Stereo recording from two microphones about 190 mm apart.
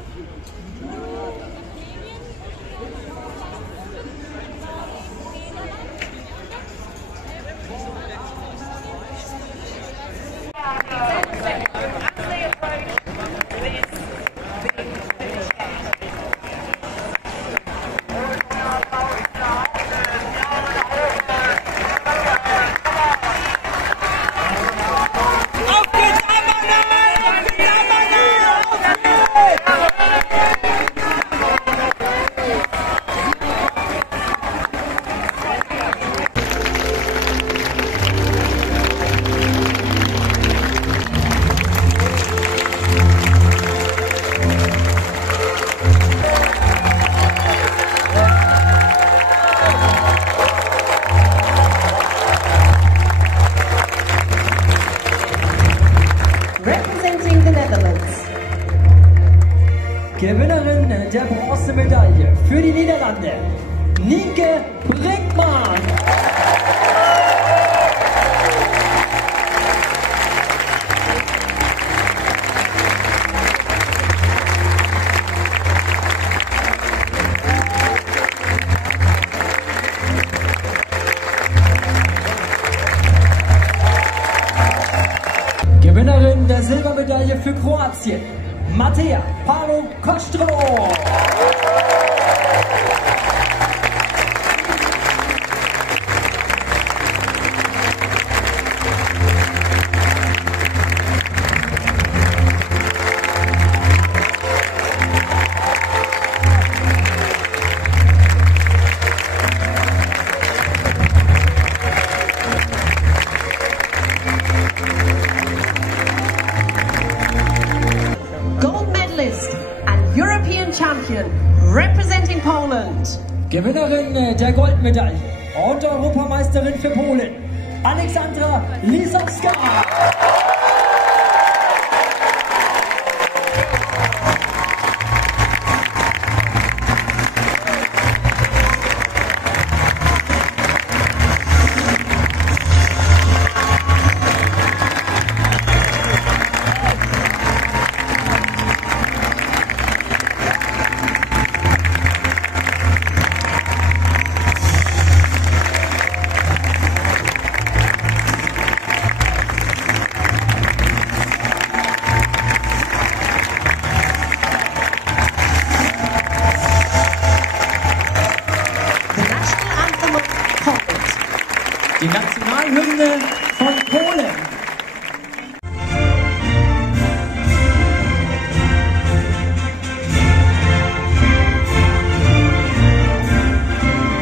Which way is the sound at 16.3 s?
20° right (ahead or behind).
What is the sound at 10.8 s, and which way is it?
Run, 20° right (ahead or behind).